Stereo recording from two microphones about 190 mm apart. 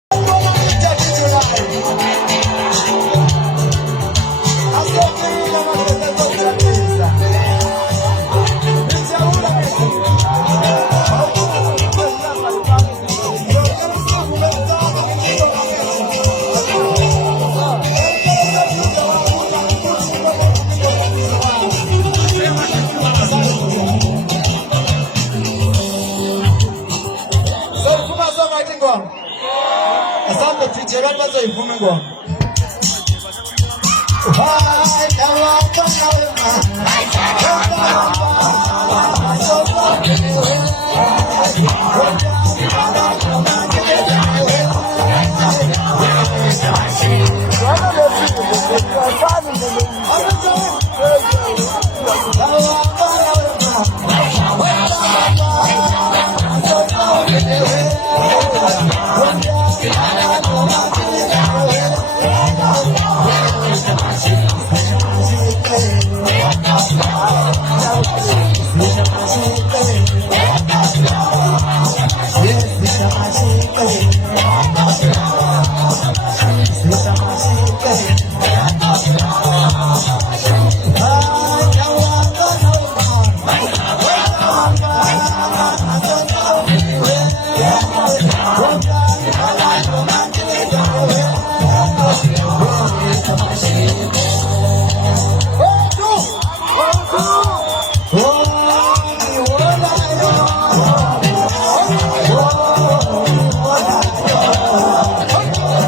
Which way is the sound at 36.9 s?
Centre (ahead or behind).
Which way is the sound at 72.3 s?
35° right (ahead or behind).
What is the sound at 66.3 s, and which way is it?
Music, 35° right (ahead or behind).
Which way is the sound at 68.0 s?
35° right (ahead or behind).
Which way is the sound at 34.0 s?
35° right (ahead or behind).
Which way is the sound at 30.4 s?
35° right (ahead or behind).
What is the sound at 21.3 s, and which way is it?
Music, 40° right (ahead or behind).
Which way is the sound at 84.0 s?
35° right (ahead or behind).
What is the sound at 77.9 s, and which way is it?
Music, 35° right (ahead or behind).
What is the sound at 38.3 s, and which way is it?
Music, 35° right (ahead or behind).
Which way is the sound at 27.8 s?
30° right (ahead or behind).